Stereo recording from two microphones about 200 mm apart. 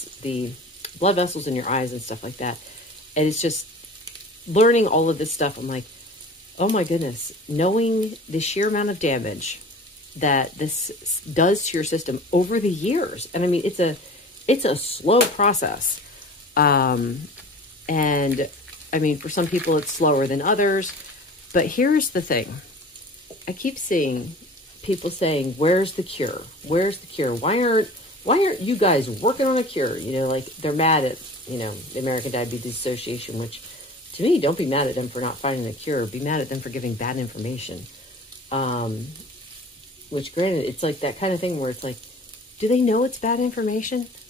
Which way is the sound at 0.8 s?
30° left (ahead or behind).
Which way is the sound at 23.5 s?
40° left (ahead or behind).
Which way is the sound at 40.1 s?
25° left (ahead or behind).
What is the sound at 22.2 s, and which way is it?
Speech, 45° left (ahead or behind).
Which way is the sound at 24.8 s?
30° left (ahead or behind).